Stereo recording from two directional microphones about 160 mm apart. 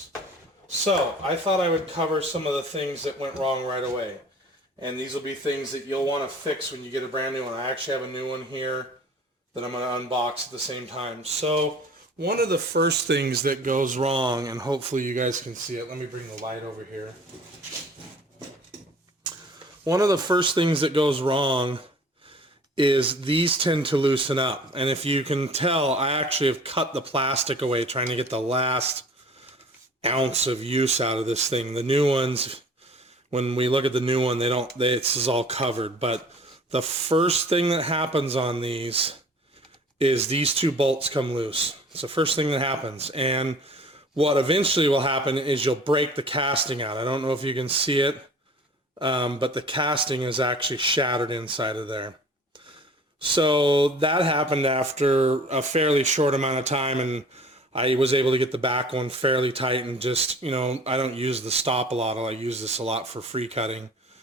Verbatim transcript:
So I thought I would cover some of the things that went wrong right away. And these will be things that you'll want to fix when you get a brand new one. I actually have a new one here that I'm going to unbox at the same time. So one of the first things that goes wrong, and hopefully you guys can see it. Let me bring the light over here. One of the first things that goes wrong is these tend to loosen up. And if you can tell, I actually have cut the plastic away trying to get the last ounce of use out of this thing. The new ones, when we look at the new one, they don't, they, this is all covered. But the first thing that happens on these is these two bolts come loose. It's the first thing that happens. And what eventually will happen is you'll break the casting out. I don't know if you can see it, um, but the casting is actually shattered inside of there. So that happened after a fairly short amount of time, and I was able to get the back one fairly tight and just, you know, I don't use the stop a lot. I use this a lot for free cutting.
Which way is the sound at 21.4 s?
35° right (ahead or behind).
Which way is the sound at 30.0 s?
40° right (ahead or behind).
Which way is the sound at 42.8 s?
35° right (ahead or behind).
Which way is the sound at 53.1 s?
30° right (ahead or behind).